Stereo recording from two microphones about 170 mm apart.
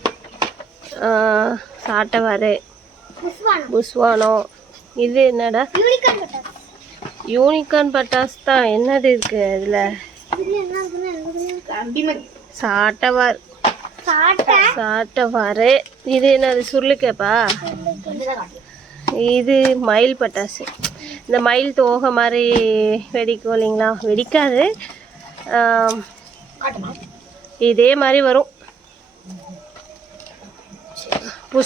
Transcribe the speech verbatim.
சாட்டவாறு, புஸ்வானம். இது என்னடா? யூனிகார்ன் பட்டாசு தான். என்னது இருக்கு இதுல? சாட்டவார் சாட்டவாறு. இது என்னது? சுருளுக்கேப்பா. இது மயில் பட்டாசு. இந்த மயில் தோகை மாதிரி வெடிக்கும் இல்லைங்களா? வெடிக்காது, இதே மாதிரி வரும்.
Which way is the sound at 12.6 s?
Centre (ahead or behind).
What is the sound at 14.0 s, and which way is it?
A child's voice, 45° right (ahead or behind).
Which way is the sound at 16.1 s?
Centre (ahead or behind).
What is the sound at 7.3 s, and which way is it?
Speech, centre (ahead or behind).